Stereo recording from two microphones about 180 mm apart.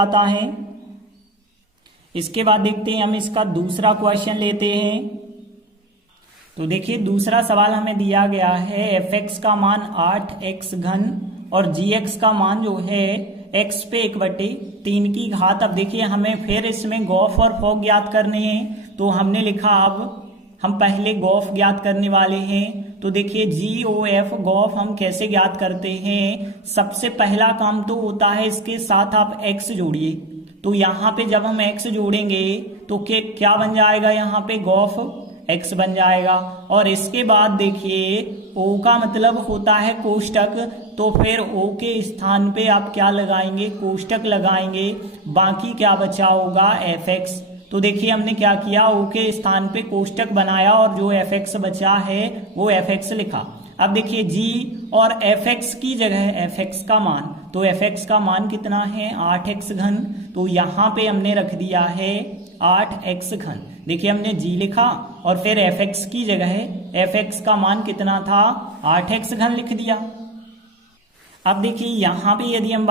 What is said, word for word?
आता है। इसके बाद देखते हैं हम इसका दूसरा क्वेश्चन लेते हैं। तो देखिए दूसरा सवाल हमें दिया गया है एफ एक्स का मान आठ एक्स घन और जी एक्स का मान जो है एक्स पे एक बटे तीन की घात। अब देखिए हमें फिर इसमें गॉफ और फॉग ज्ञात करने हैं, तो हमने लिखा अब हम पहले गॉफ ज्ञात करने वाले हैं। तो देखिए जी ओ एफ गॉफ हम कैसे ज्ञात करते हैं। सबसे पहला काम तो होता है इसके साथ आप एक्स जोड़िए। तो यहाँ पे जब हम एक्स जोड़ेंगे तो क्या बन जाएगा, यहाँ पे गॉफ एक्स बन जाएगा। और इसके बाद देखिए ओ का मतलब होता है कोष्टक, तो फिर ओ के स्थान पे आप क्या लगाएंगे, कोष्टक लगाएंगे। बाकी क्या बचा होगा, एफ एक्स। तो देखिए हमने क्या किया, ओ के स्थान पे कोष्टक बनाया और जो एफ एक्स बचा है वो एफ एक्स लिखा। अब देखिए जी और एफ एक्स की जगह एफ एक्स का मान, तो एफ एक्स का मान कितना है, आठ एक्स घन। तो यहाँ पे हमने रख दिया है आठ एक्स घन। देखिए हमने जी लिखा और फिर एफ एक्स की जगह एफ एक्स का मान कितना था, आठ एक्स घन लिख दिया। अब देखिए यहाँ पे यदि हम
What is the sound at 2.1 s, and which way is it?
Speech, 30° right (ahead or behind).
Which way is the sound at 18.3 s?
35° right (ahead or behind).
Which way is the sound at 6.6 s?
30° right (ahead or behind).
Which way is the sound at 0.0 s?
25° right (ahead or behind).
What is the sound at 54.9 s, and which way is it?
A woman's voice, 35° right (ahead or behind).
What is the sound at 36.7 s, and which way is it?
Speech, 35° right (ahead or behind).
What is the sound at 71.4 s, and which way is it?
A woman's voice, 35° right (ahead or behind).